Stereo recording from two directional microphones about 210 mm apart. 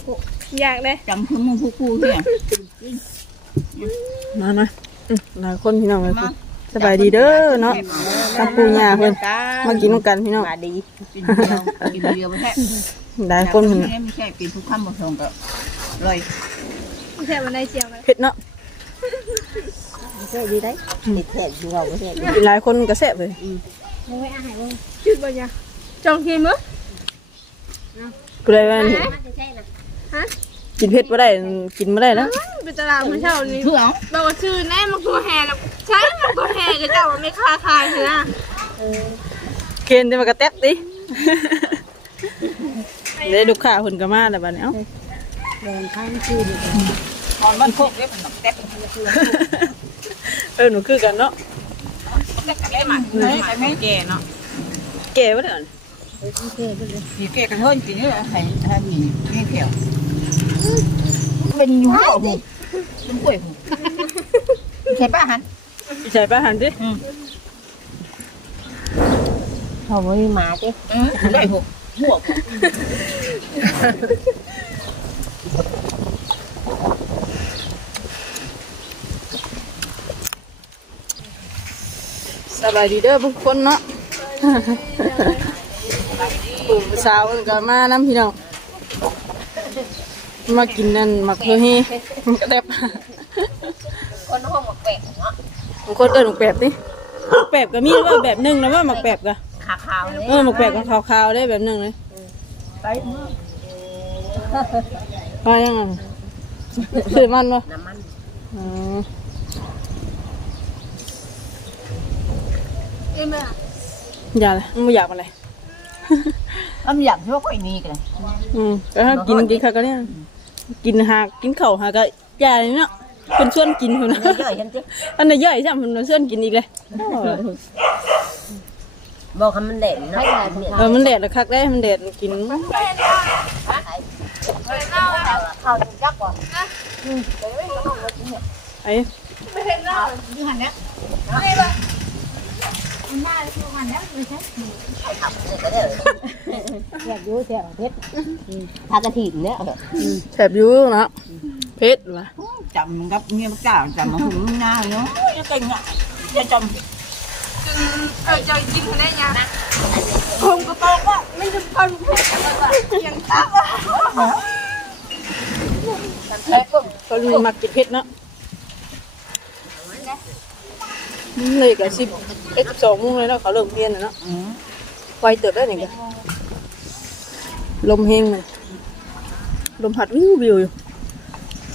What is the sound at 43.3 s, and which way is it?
Speech, 35° left (ahead or behind).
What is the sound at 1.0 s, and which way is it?
Speech, 35° left (ahead or behind).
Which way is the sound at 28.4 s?
10° left (ahead or behind).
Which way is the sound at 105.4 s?
30° left (ahead or behind).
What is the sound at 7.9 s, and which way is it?
Snake, 35° left (ahead or behind).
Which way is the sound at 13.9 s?
45° left (ahead or behind).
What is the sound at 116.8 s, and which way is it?
Speech, 10° left (ahead or behind).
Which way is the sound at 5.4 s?
20° left (ahead or behind).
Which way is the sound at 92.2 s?
20° right (ahead or behind).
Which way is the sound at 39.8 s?
Centre (ahead or behind).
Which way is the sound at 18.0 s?
15° left (ahead or behind).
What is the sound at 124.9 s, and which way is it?
Speech, 25° left (ahead or behind).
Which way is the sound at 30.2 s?
55° right (ahead or behind).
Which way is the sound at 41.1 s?
30° left (ahead or behind).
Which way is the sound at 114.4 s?
25° left (ahead or behind).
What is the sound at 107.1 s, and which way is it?
Speech, 25° left (ahead or behind).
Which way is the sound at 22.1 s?
5° left (ahead or behind).